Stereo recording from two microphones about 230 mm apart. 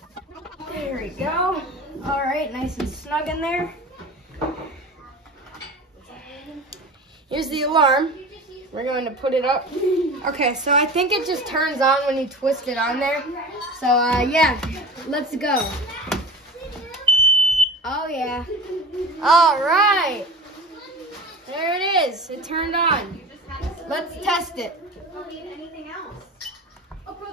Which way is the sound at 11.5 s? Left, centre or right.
Centre.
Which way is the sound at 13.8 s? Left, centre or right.
Centre.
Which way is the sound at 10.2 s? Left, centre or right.
Right.